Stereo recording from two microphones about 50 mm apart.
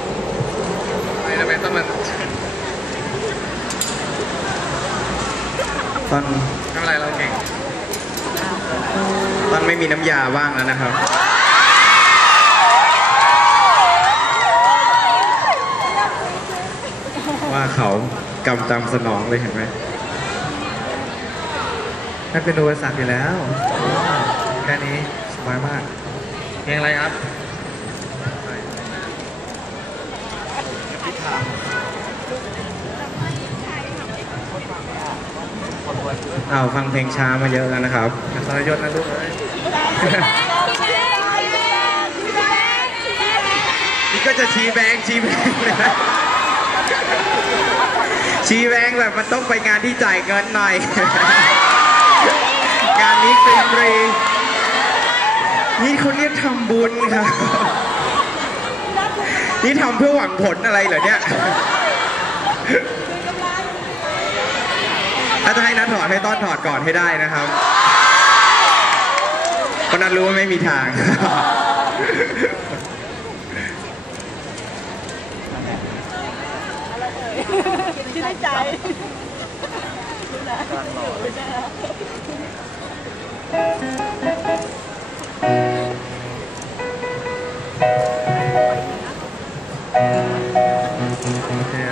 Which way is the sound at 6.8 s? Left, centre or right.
Centre.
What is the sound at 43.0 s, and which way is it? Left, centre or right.
Run, left.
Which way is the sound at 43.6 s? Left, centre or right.
Centre.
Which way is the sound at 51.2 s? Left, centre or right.
Left.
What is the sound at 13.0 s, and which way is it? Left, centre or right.
Crowd, left.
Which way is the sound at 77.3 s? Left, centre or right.
Left.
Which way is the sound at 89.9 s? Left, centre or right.
Centre.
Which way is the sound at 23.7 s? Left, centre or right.
Left.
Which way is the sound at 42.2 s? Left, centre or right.
Left.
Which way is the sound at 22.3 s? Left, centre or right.
Centre.